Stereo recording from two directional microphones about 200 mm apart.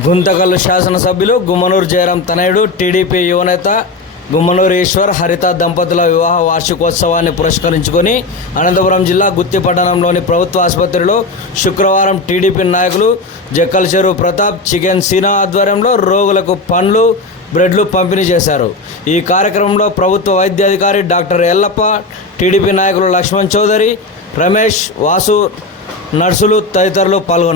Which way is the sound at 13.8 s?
40° left (ahead or behind).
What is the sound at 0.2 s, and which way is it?
A man's voice, 45° left (ahead or behind).